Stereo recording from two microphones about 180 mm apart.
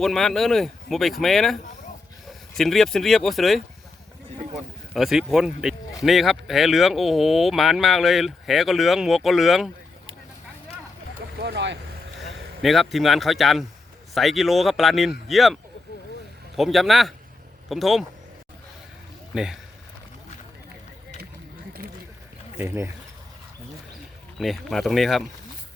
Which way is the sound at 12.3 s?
Centre (ahead or behind).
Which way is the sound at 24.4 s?
Centre (ahead or behind).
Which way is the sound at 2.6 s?
Centre (ahead or behind).